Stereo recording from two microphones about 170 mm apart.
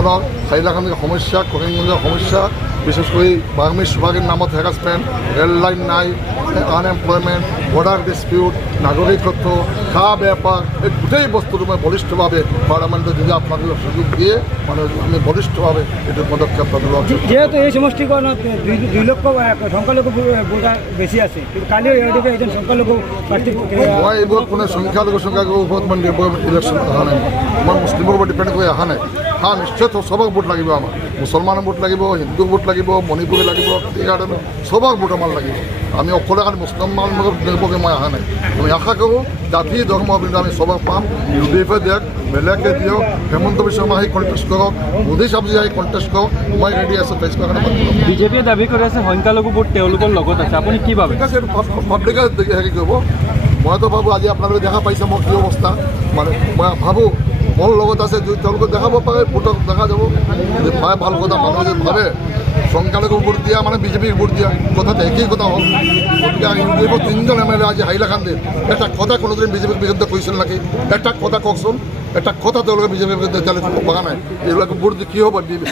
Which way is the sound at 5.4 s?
25° right (ahead or behind).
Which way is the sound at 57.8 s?
35° right (ahead or behind).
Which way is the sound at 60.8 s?
35° right (ahead or behind).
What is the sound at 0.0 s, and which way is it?
Speech, 25° right (ahead or behind).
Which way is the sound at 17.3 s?
30° right (ahead or behind).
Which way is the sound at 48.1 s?
30° left (ahead or behind).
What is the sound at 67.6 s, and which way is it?
Speech, 35° right (ahead or behind).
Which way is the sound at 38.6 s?
30° right (ahead or behind).